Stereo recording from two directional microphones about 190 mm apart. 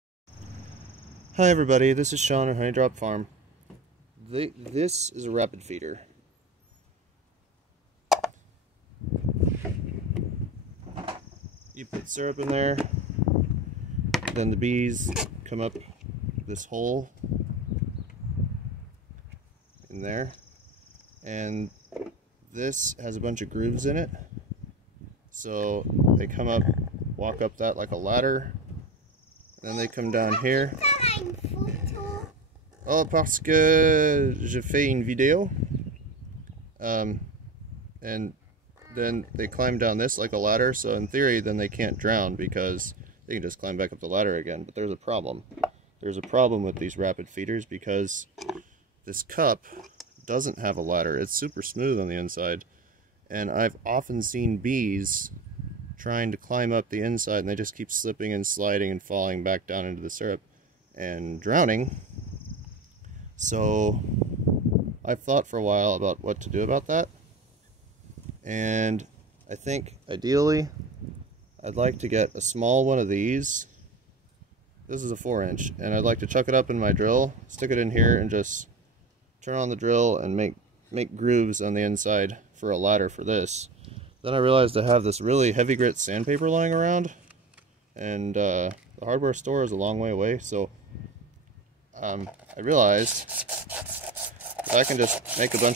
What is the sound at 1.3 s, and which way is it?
Speech, 40° right (ahead or behind).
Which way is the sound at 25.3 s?
45° right (ahead or behind).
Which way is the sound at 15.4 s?
35° right (ahead or behind).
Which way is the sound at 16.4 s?
40° right (ahead or behind).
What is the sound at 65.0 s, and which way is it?
Speech, 40° right (ahead or behind).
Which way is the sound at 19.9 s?
40° right (ahead or behind).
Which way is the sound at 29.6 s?
50° right (ahead or behind).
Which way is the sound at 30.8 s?
35° left (ahead or behind).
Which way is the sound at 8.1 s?
Centre (ahead or behind).